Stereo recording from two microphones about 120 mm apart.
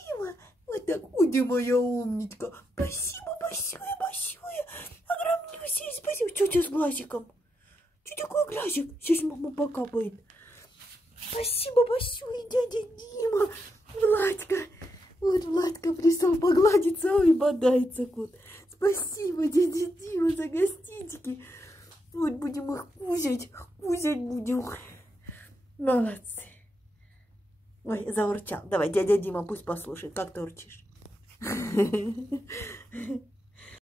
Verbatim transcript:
Спасибо. Вот так, ой, моя умничка. Спасибо большое, большое. Огромное спасибо. Что у тебя с глазиком? Что такое глазик? Сейчас мама покапает. Спасибо большое, дядя Дима. Владька. Вот Владька пришел погладиться, ой, бодается кот. Спасибо, дядя Дима, за гостинчики. Вот будем их кузять, кузять будем. Молодцы. Ой, заурчал. Давай, дядя Дима, пусть послушает, как ты урчишь.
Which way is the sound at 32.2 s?
25° left (ahead or behind).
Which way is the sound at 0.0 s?
25° left (ahead or behind).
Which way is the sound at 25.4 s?
15° left (ahead or behind).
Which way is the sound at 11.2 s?
55° left (ahead or behind).